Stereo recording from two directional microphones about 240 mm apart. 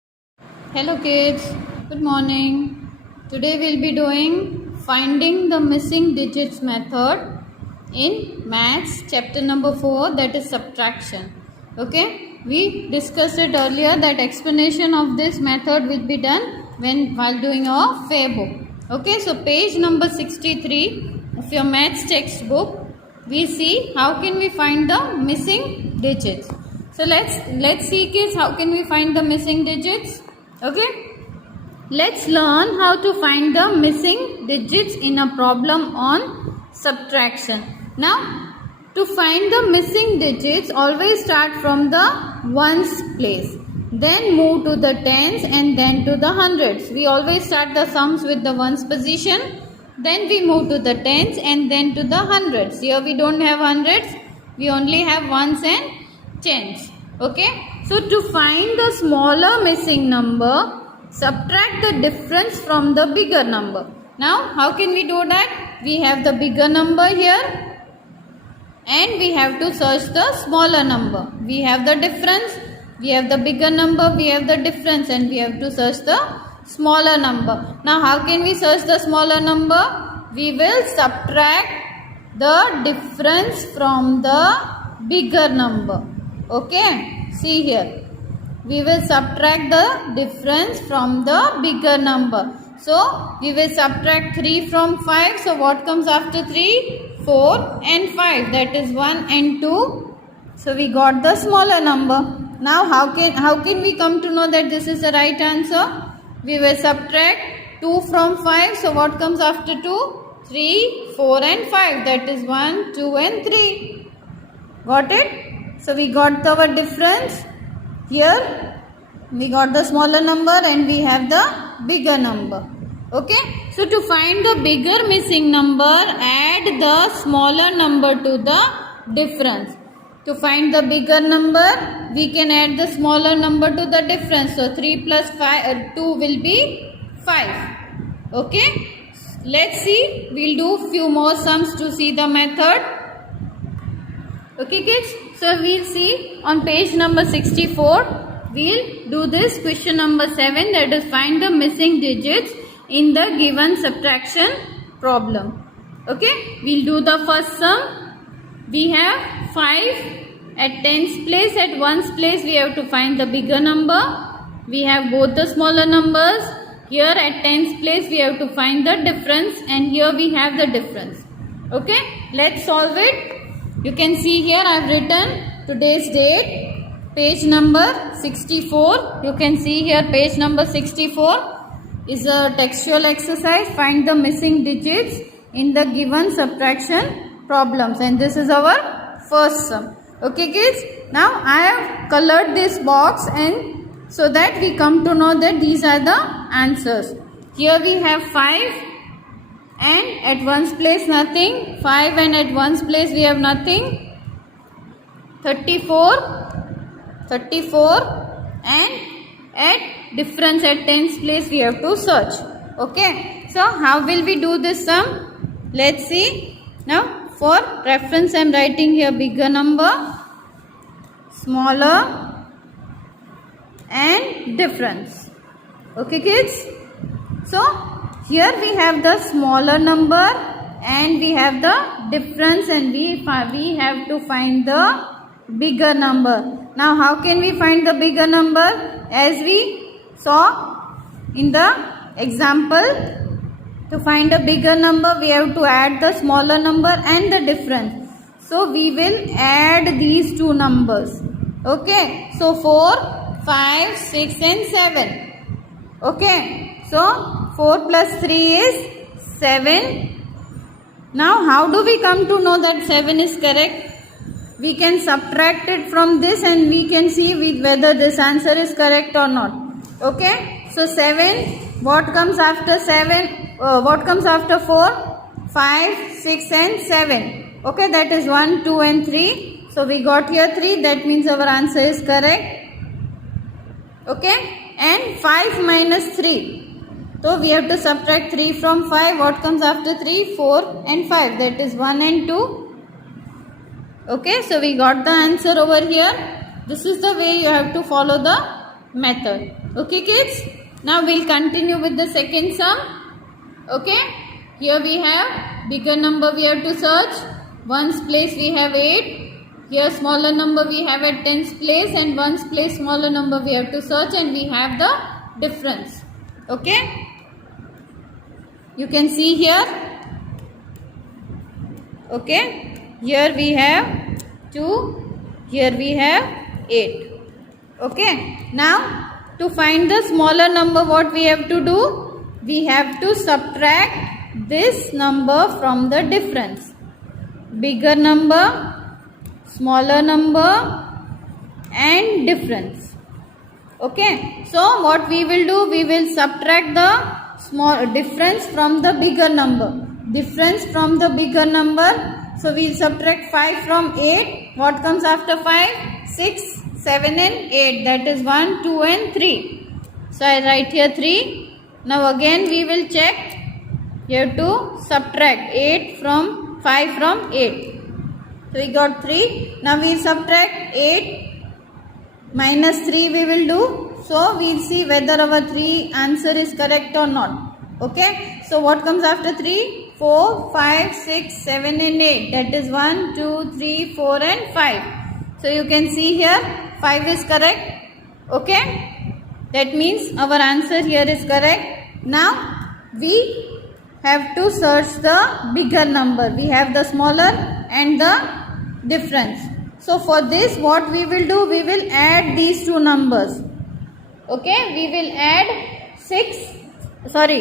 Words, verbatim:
Hello kids, good morning. Today we'll be doing finding the missing digits method in maths chapter number four, that is subtraction. Okay, we discussed it earlier that explanation of this method will be done when while doing our fair book. Okay, so page number sixty-three of your maths textbook, we see how can we find the missing digits. So let's let's see kids, how can we find the missing digits. Okay, let's learn how to find the missing digits in a problem on subtraction. Now, to find the missing digits, always start from the ones place, then move to the tens and then to the hundreds. We always start the sums with the ones position, then we move to the tens and then to the hundreds. Here we don't have hundreds, we only have ones and tens. Okay, so to find the smaller missing number, subtract the difference from the bigger number. Now, how can we do that? We have the bigger number here and we have to search the smaller number. We have the difference, we have the bigger number, we have the difference, and we have to search the smaller number. Now, how can we search the smaller number? We will subtract the difference from the bigger number. Okay, see here, we will subtract the difference from the bigger number. So, we will subtract three from five. So, what comes after three? four and five, that is one and two. So, we got the smaller number. Now, how can, how can we come to know that this is the right answer? We will subtract two from five. So, what comes after two? three, four and five, that is one, two and three. Got it? So, we got our difference. Here, we got the smaller number and we have the bigger number. Okay. So, to find the bigger missing number, add the smaller number to the difference. To find the bigger number, we can add the smaller number to the difference. So, three plus five, uh, two will be five. Okay. Let's see. We'll do few more sums to see the method. Okay kids, so we'll see on page number sixty-four, we'll do this question number seven, that is find the missing digits in the given subtraction problem. Okay, we'll do the first sum. We have five at tens place, at ones place we have to find the bigger number. We have both the smaller numbers. Here at tens place we have to find the difference, and here we have the difference. Okay, let's solve it. You can see here I have written today's date, page number sixty-four. You can see here page number sixty-four is a textual exercise. Find the missing digits in the given subtraction problems, and this is our first sum. Okay kids, now I have colored this box and so that we come to know that these are the answers. Here we have five. And at ones place nothing, five and at ones place we have nothing, thirty-four, thirty-four, and at difference at tens place we have to search. Okay, so how will we do this sum? Let's see. Now for reference I am writing here bigger number, smaller and difference. Okay kids, so here we have the smaller number and we have the difference, and we we have to find the bigger number. Now how can we find the bigger number? As we saw in the example, to find a bigger number we have to add the smaller number and the difference. So we will add these two numbers. Okay, so four, five, six and seven. Okay, so four plus three is seven. Now how do we come to know that seven is correct? We can subtract it from this and we can see whether this answer is correct or not. Okay, so seven, what comes after seven? Uh, what comes after four? five, six and seven. Okay, that is one, two and three. So we got here three, that means our answer is correct. Okay, and five minus three. So we have to subtract three from five. What comes after three? four and five. That is one and two. Okay, so we got the answer over here. This is the way you have to follow the method. Okay kids, now we'll continue with the second sum. Okay, here we have bigger number we have to search. Ones place we have eight. Here smaller number we have at tens place, and ones place smaller number we have to search, and we have the difference. Okay, you can see here. Okay, here we have two, here we have eight. Okay, now to find the smaller number, what we have to do? We have to subtract this number from the difference. Bigger number, smaller number and difference. Okay, so what we will do? We will subtract the small difference from the bigger number. Difference from the bigger number. So we subtract five from eight. What comes after five? six, seven and eight. That is one, two and three. So I write here three. Now again we will check. You have to subtract eight from five from eight. So we got three. Now we subtract eight minus three we will do. So we will see whether our three answer is correct or not. Okay. So what comes after three? four, five, six, seven and eight. That is one, two, three, four and five. So you can see here five is correct. Okay. That means our answer here is correct. Now we have to search the bigger number. We have the smaller and the difference. So for this what we will do? We will add these two numbers. Okay. We will add six. Sorry.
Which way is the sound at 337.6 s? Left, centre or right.
Centre.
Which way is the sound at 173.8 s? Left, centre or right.
Left.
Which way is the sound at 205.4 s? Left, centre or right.
Centre.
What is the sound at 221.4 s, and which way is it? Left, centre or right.
A woman's voice, centre.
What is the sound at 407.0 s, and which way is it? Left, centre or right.
A woman's voice, centre.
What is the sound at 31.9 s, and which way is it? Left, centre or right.
A woman's voice, centre.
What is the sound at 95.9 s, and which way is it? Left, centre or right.
A woman's voice, centre.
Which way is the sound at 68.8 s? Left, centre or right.
Centre.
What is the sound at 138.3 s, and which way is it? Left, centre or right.
A woman's voice, left.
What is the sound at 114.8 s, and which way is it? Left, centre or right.
A woman's voice, centre.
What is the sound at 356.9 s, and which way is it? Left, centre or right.
A woman's voice, centre.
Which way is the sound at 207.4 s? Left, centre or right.
Centre.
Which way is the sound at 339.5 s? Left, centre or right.
Centre.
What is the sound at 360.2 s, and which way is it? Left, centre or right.
A woman's voice, centre.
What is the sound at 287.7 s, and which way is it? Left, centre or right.
A woman's voice, centre.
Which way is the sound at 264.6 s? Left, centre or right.
Centre.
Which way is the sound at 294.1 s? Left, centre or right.
Centre.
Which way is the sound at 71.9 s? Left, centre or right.
Centre.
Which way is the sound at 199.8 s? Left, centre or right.
Centre.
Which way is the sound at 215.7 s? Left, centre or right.
Centre.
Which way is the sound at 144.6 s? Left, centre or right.
Centre.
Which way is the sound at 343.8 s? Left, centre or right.
Centre.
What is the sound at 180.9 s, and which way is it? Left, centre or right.
A woman's voice, left.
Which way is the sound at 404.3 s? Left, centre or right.
Centre.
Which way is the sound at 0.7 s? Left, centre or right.
Centre.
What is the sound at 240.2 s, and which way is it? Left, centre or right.
A woman's voice, centre.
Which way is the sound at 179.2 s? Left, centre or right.
Centre.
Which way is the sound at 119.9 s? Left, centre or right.
Centre.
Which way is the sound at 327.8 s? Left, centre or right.
Centre.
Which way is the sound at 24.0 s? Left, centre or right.
Centre.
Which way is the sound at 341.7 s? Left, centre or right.
Centre.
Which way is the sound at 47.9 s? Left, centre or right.
Centre.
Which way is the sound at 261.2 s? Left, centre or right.
Centre.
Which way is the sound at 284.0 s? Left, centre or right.
Centre.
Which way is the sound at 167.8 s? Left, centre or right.
Centre.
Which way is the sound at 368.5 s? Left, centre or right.
Centre.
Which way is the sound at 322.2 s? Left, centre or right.
Centre.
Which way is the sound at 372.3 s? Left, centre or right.
Centre.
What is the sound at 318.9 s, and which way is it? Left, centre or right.
A woman's voice, centre.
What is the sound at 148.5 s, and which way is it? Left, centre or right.
A woman's voice, centre.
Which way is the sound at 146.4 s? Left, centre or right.
Centre.